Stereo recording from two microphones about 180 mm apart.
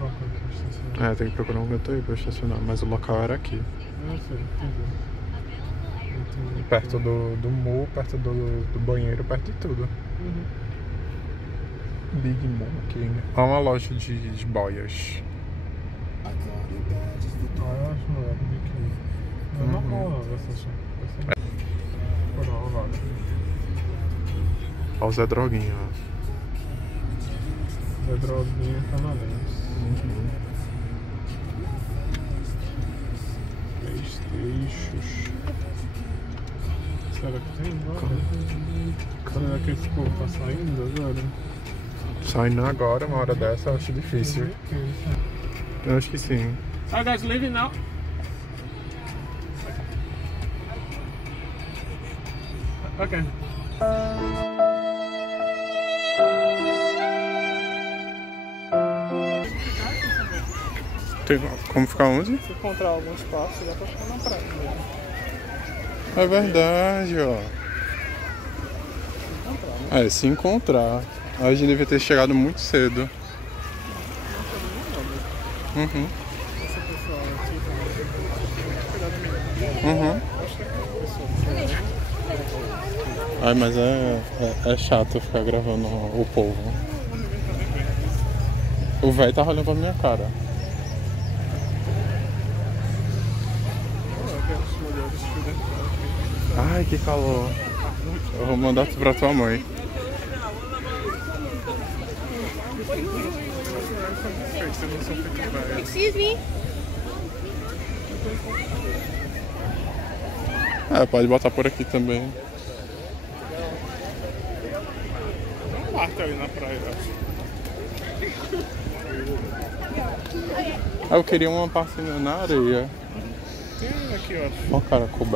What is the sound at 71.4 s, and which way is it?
Speech, 20° left (ahead or behind).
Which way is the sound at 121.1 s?
30° right (ahead or behind).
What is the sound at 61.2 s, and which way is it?
Speech, 10° right (ahead or behind).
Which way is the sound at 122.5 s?
30° right (ahead or behind).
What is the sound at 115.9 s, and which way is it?
Speech, 50° right (ahead or behind).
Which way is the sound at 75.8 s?
10° left (ahead or behind).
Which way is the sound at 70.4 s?
30° left (ahead or behind).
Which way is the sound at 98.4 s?
25° right (ahead or behind).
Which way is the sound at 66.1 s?
20° left (ahead or behind).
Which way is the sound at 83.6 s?
40° right (ahead or behind).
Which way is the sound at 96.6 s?
10° right (ahead or behind).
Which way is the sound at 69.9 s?
15° left (ahead or behind).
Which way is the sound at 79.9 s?
10° right (ahead or behind).